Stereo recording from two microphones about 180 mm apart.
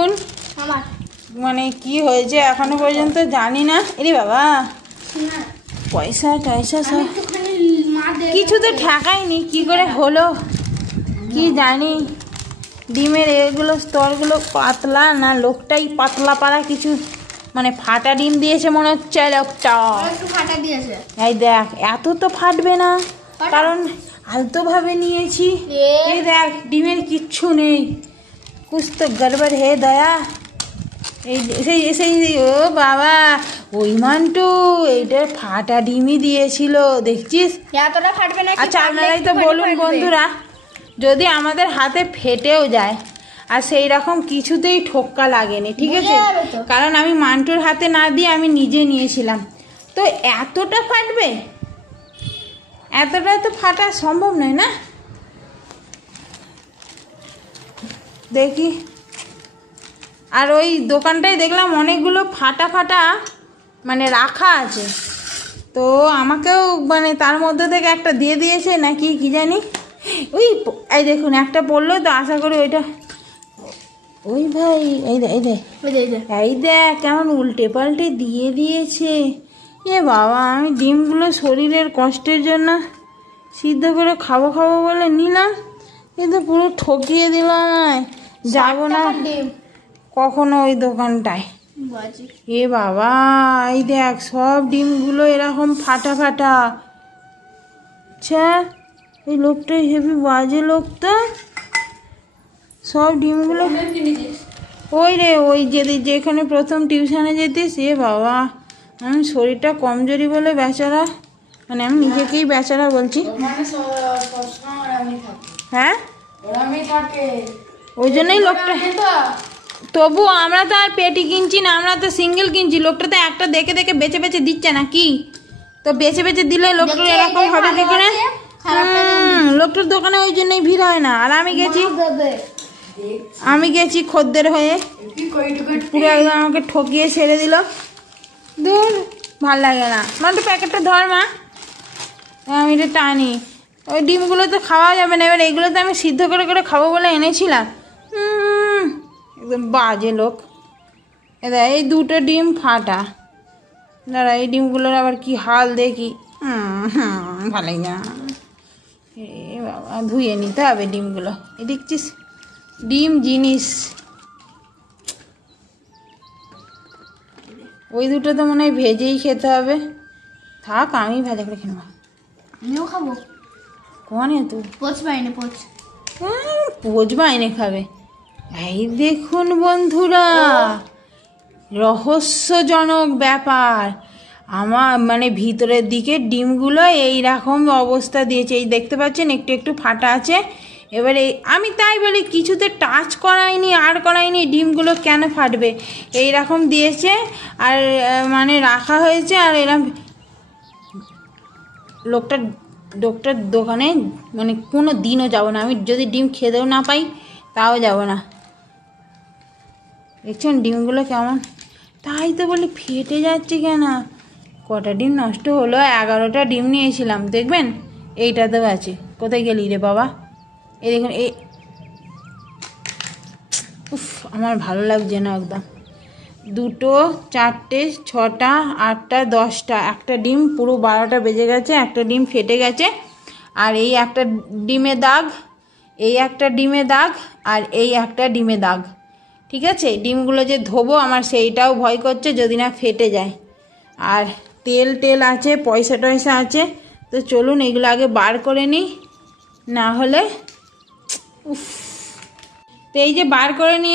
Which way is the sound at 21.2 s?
10° left (ahead or behind).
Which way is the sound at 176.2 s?
15° right (ahead or behind).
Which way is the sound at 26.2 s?
10° left (ahead or behind).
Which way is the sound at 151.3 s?
10° right (ahead or behind).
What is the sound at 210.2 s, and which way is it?
A woman's voice, 5° left (ahead or behind).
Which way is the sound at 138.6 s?
15° right (ahead or behind).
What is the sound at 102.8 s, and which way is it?
A woman's voice, 20° left (ahead or behind).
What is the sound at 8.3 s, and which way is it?
Speech, 10° left (ahead or behind).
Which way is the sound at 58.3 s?
15° left (ahead or behind).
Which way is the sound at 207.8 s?
5° left (ahead or behind).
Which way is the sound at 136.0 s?
5° right (ahead or behind).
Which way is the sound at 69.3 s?
15° left (ahead or behind).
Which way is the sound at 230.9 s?
20° left (ahead or behind).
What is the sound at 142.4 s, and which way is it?
A woman's voice, 5° left (ahead or behind).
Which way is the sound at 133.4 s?
5° left (ahead or behind).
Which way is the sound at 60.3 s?
5° left (ahead or behind).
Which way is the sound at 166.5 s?
Centre (ahead or behind).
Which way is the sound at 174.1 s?
10° right (ahead or behind).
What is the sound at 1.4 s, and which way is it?
Speech, 5° left (ahead or behind).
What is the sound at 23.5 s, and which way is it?
A woman's voice, 10° left (ahead or behind).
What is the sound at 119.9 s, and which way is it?
A woman's voice, centre (ahead or behind).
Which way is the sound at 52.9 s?
10° left (ahead or behind).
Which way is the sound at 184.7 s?
5° left (ahead or behind).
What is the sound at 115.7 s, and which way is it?
Speech, 10° left (ahead or behind).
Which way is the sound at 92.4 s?
Centre (ahead or behind).